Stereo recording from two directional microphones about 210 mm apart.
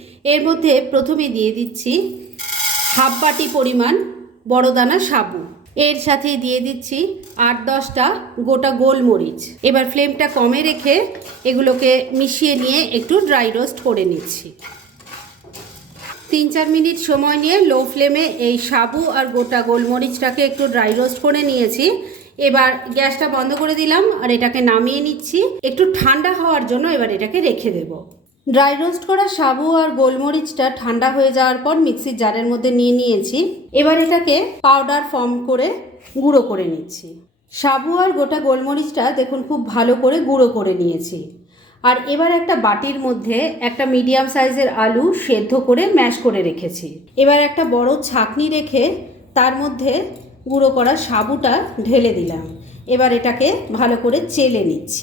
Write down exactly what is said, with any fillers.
এর মধ্যে প্রথমে দিয়ে দিচ্ছি হাফ বাটি পরিমাণ বড় দানা সাবু, এর সাথে দিয়ে দিচ্ছি আট দশটা গোটা গোলমরিচ। এবার ফ্লেমটা কমে রেখে এগুলোকে মিশিয়ে নিয়ে একটু ড্রাই রোস্ট করে নিচ্ছি। তিন চার মিনিট সময় নিয়ে লো ফ্লেমে এই সাবু আর গোটা গোলমরিচটাকে একটু ড্রাই রোস্ট করে নিয়েছি। এবার গ্যাসটা বন্ধ করে দিলাম আর এটাকে নামিয়ে নিচ্ছি একটু ঠান্ডা হওয়ার জন্য। এবার এটাকে রেখে দেব। ড্রাই রোস্ট করা সাবু আর গোলমরিচটা ঠান্ডা হয়ে যাওয়ার পর মিক্সির জারের মধ্যে নিয়ে নিয়েছি। এবার এটাকে পাউডার ফর্ম করে গুঁড়ো করে নিচ্ছি। সাবু আর গোটা গোলমরিচটা দেখুন খুব ভালো করে গুঁড়ো করে নিয়েছি। আর এবার একটা বাটির মধ্যে একটা মিডিয়াম সাইজের আলু সেদ্ধ করে ম্যাশ করে রেখেছি। এবার একটা বড় ছাঁকনি রেখে তার মধ্যে গুঁড়ো করা সাবুটা ঢেলে দিলাম। এবার এটাকে ভালো করে চেলে নিচ্ছি।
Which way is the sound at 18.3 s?
45° right (ahead or behind).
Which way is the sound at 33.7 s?
10° left (ahead or behind).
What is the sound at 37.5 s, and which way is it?
A woman's voice, 15° left (ahead or behind).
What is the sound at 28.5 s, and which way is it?
A woman's voice, 20° left (ahead or behind).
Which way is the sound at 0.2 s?
30° right (ahead or behind).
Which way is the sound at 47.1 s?
30° left (ahead or behind).